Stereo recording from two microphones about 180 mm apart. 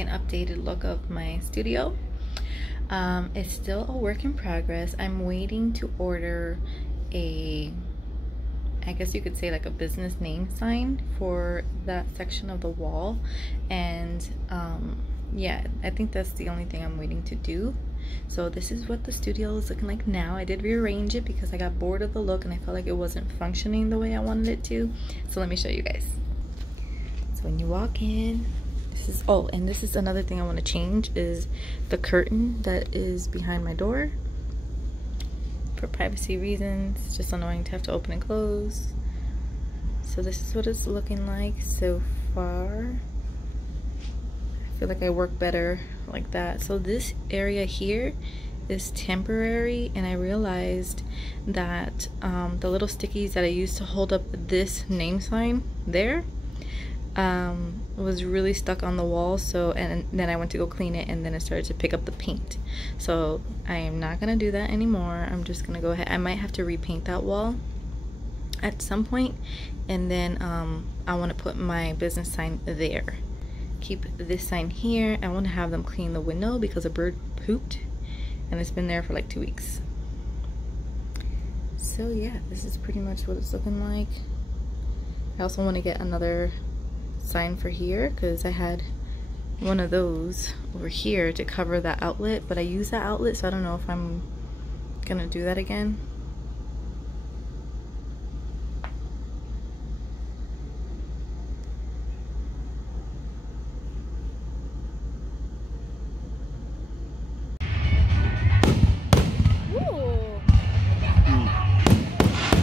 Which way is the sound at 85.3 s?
25° left (ahead or behind).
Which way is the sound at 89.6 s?
5° right (ahead or behind).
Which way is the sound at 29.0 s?
30° right (ahead or behind).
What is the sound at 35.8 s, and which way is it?
Speech, 10° right (ahead or behind).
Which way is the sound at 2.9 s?
5° right (ahead or behind).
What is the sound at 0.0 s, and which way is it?
A woman's voice, 5° right (ahead or behind).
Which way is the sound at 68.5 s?
Centre (ahead or behind).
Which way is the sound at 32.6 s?
20° right (ahead or behind).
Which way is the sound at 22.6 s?
5° right (ahead or behind).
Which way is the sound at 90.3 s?
5° right (ahead or behind).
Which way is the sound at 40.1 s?
5° left (ahead or behind).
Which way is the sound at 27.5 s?
15° right (ahead or behind).